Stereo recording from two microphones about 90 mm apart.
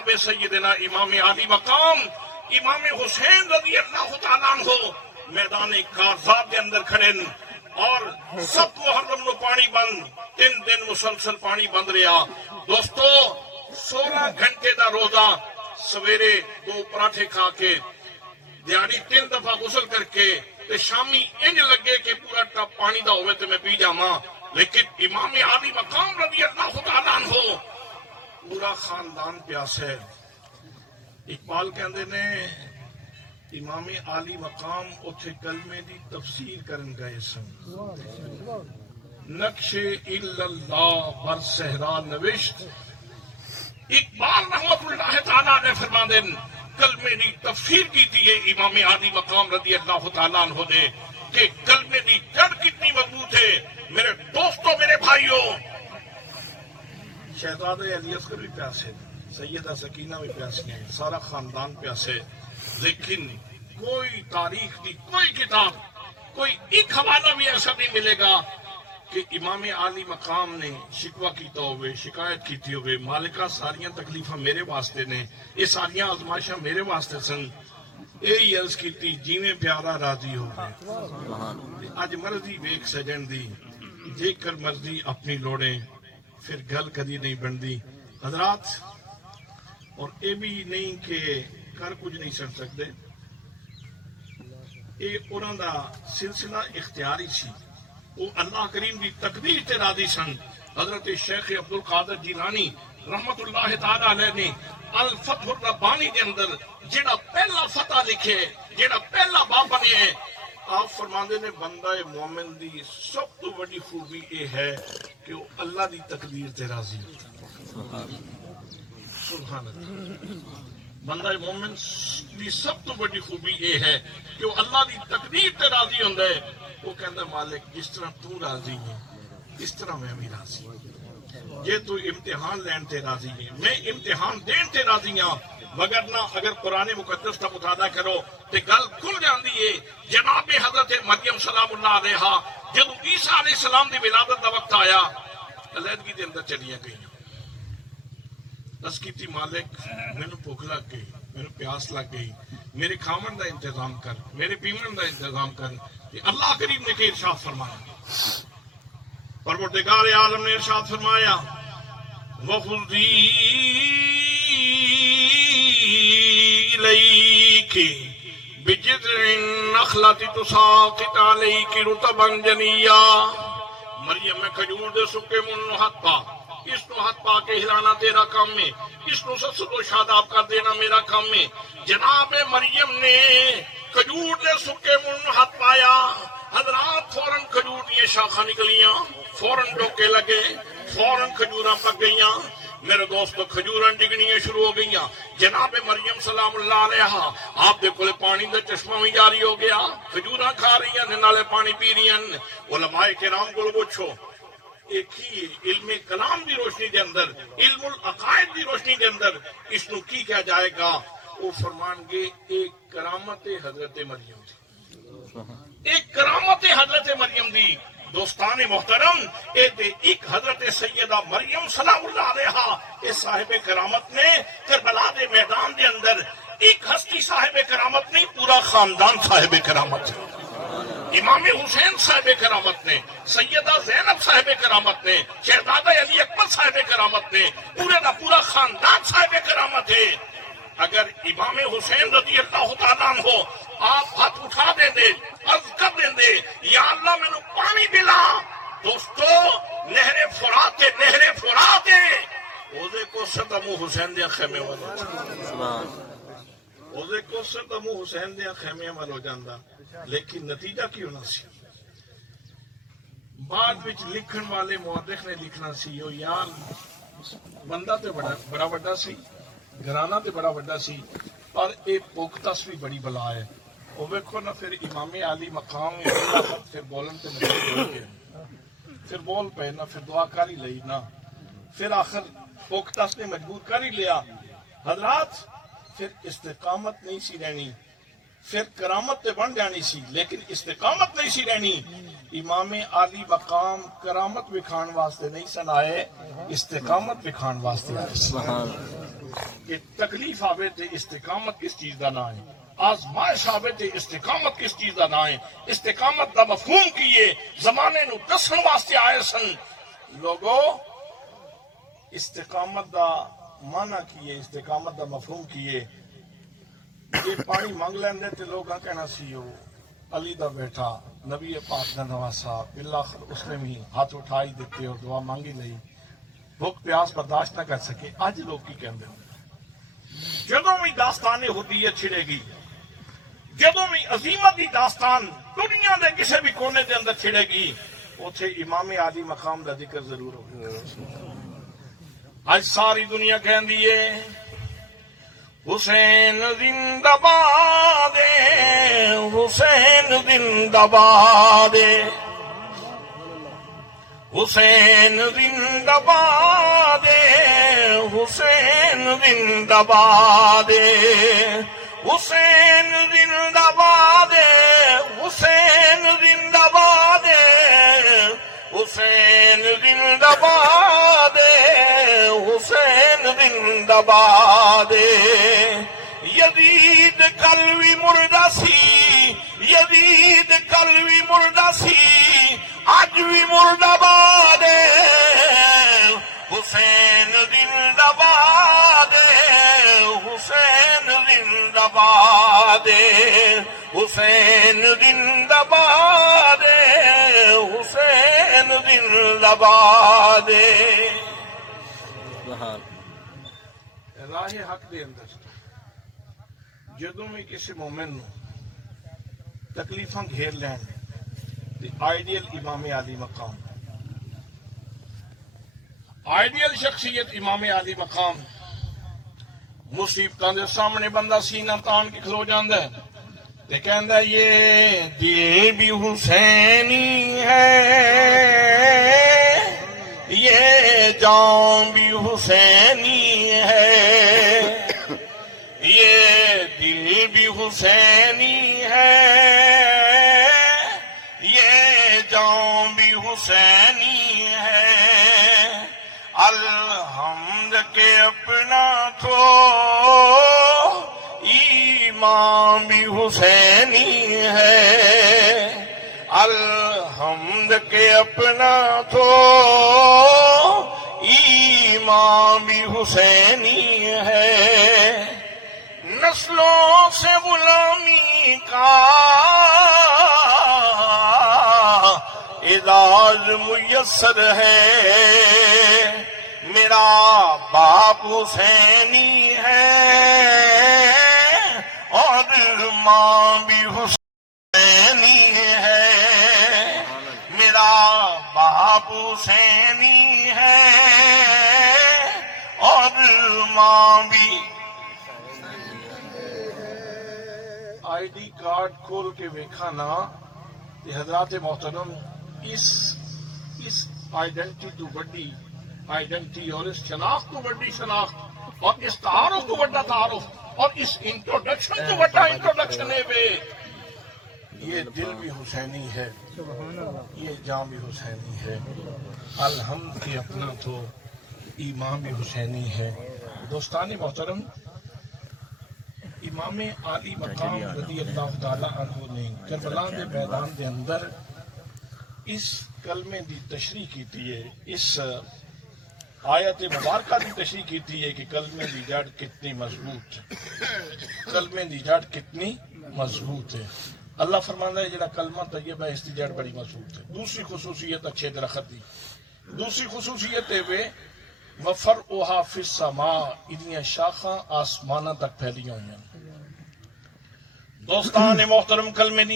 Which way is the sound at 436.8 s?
40° right (ahead or behind).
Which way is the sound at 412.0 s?
25° right (ahead or behind).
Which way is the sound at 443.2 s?
40° right (ahead or behind).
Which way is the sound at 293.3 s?
50° right (ahead or behind).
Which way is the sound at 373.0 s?
25° right (ahead or behind).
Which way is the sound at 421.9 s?
50° right (ahead or behind).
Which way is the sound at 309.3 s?
30° right (ahead or behind).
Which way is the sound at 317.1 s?
20° right (ahead or behind).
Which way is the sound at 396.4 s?
20° right (ahead or behind).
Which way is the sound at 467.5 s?
25° right (ahead or behind).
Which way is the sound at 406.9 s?
30° right (ahead or behind).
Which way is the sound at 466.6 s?
25° right (ahead or behind).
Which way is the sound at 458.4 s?
30° right (ahead or behind).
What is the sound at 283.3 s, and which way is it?
A man's voice, 30° right (ahead or behind).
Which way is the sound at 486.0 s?
35° right (ahead or behind).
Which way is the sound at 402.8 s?
30° right (ahead or behind).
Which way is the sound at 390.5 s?
25° right (ahead or behind).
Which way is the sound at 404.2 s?
25° right (ahead or behind).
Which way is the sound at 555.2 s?
75° right (ahead or behind).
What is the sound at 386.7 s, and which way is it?
Music, 25° right (ahead or behind).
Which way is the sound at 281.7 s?
60° right (ahead or behind).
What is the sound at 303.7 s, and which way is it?
A man's voice, 30° right (ahead or behind).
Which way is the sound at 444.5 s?
40° right (ahead or behind).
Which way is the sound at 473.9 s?
25° right (ahead or behind).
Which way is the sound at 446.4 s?
35° right (ahead or behind).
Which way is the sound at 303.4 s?
45° right (ahead or behind).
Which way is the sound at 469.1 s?
20° right (ahead or behind).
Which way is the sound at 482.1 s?
30° right (ahead or behind).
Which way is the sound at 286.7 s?
45° right (ahead or behind).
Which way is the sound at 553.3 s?
25° right (ahead or behind).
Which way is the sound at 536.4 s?
25° right (ahead or behind).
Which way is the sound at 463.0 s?
35° right (ahead or behind).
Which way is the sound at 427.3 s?
35° right (ahead or behind).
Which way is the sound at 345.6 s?
30° right (ahead or behind).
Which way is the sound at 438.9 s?
35° right (ahead or behind).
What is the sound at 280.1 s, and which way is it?
A man's voice, 35° right (ahead or behind).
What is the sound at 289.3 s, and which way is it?
A man's voice, 10° right (ahead or behind).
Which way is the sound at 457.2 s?
30° right (ahead or behind).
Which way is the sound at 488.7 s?
40° right (ahead or behind).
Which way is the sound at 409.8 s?
25° right (ahead or behind).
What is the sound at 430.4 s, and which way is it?
Mantra, 30° right (ahead or behind).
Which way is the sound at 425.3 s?
35° right (ahead or behind).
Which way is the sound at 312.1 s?
35° right (ahead or behind).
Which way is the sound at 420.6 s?
30° right (ahead or behind).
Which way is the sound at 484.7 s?
35° right (ahead or behind).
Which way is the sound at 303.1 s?
35° right (ahead or behind).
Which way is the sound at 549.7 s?
25° right (ahead or behind).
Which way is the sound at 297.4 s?
20° right (ahead or behind).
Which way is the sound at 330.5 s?
30° right (ahead or behind).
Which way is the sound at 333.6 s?
30° right (ahead or behind).